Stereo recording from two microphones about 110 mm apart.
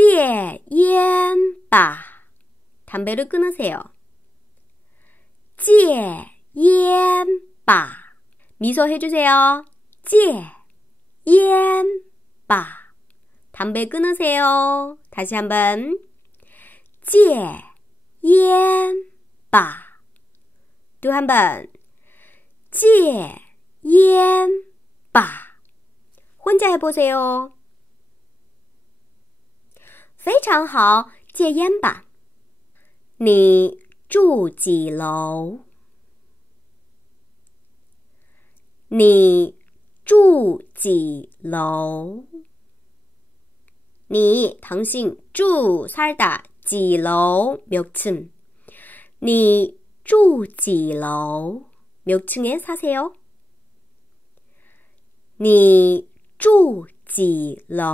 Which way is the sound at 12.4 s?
15° left (ahead or behind).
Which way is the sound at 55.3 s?
15° left (ahead or behind).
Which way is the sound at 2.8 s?
15° left (ahead or behind).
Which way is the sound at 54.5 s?
15° left (ahead or behind).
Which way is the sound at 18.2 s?
15° left (ahead or behind).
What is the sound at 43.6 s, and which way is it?
Speech, 15° left (ahead or behind).